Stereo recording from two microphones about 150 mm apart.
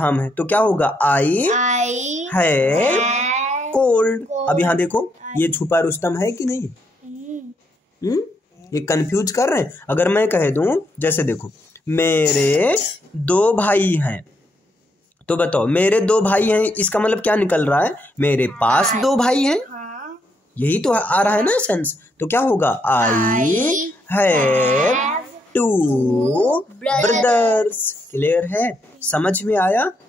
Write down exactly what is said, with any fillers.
हम है तो क्या होगा आई आई है कोल्ड। अब यहाँ देखो ये छुपा रुस्तम है कि नहीं? हम्म ये कंफ्यूज कर रहे हैं। अगर मैं कह दूं जैसे देखो मेरे दो भाई हैं तो बताओ मेरे दो भाई हैं इसका मतलब क्या निकल रहा है? मेरे पास दो भाई हैं, यही तो आ रहा है ना सेंस। तो क्या होगा I have two brothers. Clear है? समझ में आया?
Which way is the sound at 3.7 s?
10° left (ahead or behind).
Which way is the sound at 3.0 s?
50° right (ahead or behind).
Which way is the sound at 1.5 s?
50° right (ahead or behind).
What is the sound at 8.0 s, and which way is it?
Speech, 20° left (ahead or behind).